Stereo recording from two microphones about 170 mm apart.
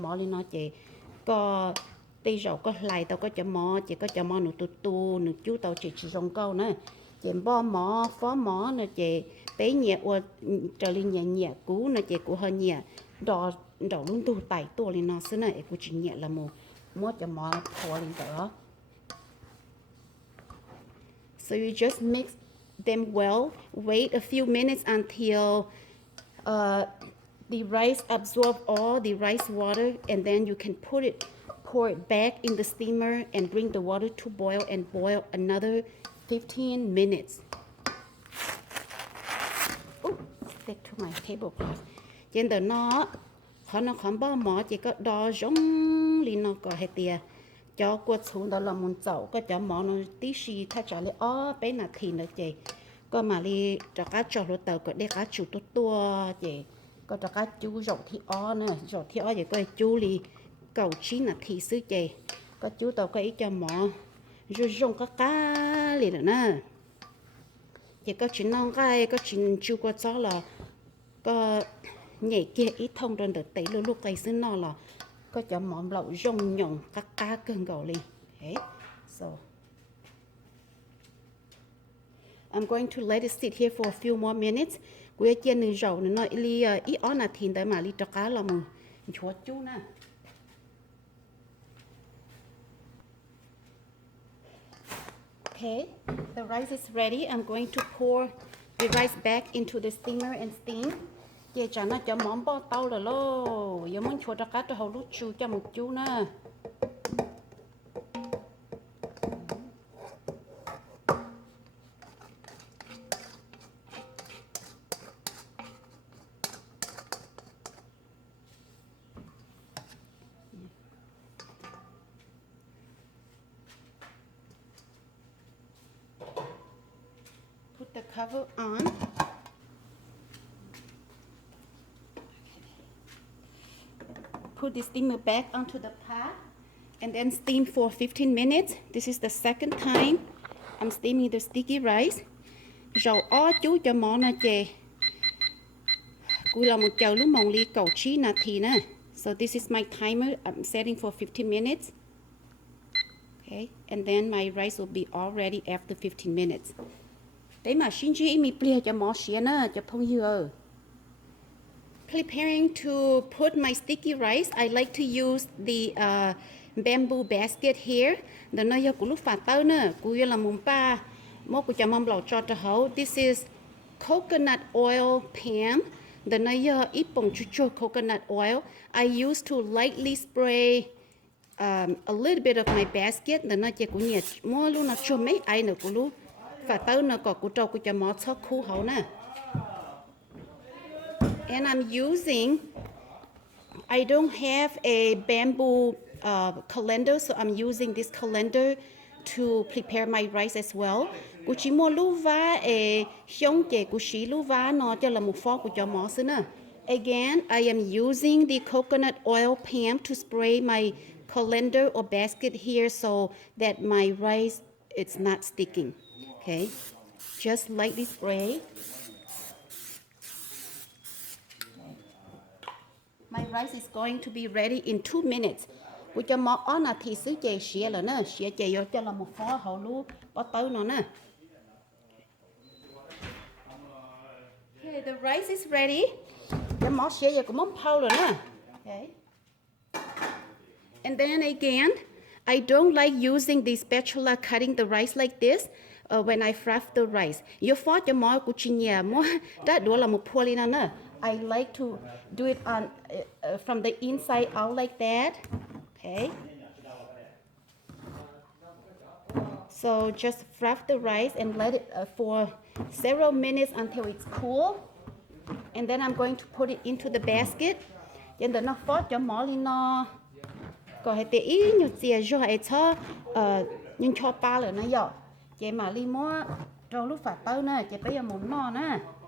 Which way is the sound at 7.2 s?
20° left (ahead or behind).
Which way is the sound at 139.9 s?
45° left (ahead or behind).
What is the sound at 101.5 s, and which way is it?
Speech, 25° left (ahead or behind).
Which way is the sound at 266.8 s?
45° left (ahead or behind).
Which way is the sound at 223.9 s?
40° left (ahead or behind).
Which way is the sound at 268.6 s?
5° left (ahead or behind).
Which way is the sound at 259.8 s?
45° left (ahead or behind).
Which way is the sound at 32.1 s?
50° left (ahead or behind).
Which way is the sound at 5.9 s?
25° left (ahead or behind).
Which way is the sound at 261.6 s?
25° left (ahead or behind).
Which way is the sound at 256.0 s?
40° left (ahead or behind).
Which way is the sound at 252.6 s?
15° left (ahead or behind).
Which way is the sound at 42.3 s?
50° left (ahead or behind).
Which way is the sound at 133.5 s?
30° left (ahead or behind).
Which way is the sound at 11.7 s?
45° left (ahead or behind).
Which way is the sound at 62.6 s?
20° left (ahead or behind).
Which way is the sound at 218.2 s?
35° left (ahead or behind).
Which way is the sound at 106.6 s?
15° right (ahead or behind).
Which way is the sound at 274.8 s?
20° left (ahead or behind).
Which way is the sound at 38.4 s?
5° right (ahead or behind).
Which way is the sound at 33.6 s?
35° left (ahead or behind).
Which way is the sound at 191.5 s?
55° left (ahead or behind).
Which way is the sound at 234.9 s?
60° left (ahead or behind).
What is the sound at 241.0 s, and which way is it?
A woman's voice, 60° left (ahead or behind).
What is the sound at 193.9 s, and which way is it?
Speech, 40° left (ahead or behind).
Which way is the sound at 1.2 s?
40° left (ahead or behind).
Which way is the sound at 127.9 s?
40° left (ahead or behind).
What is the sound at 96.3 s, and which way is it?
Speech, 20° left (ahead or behind).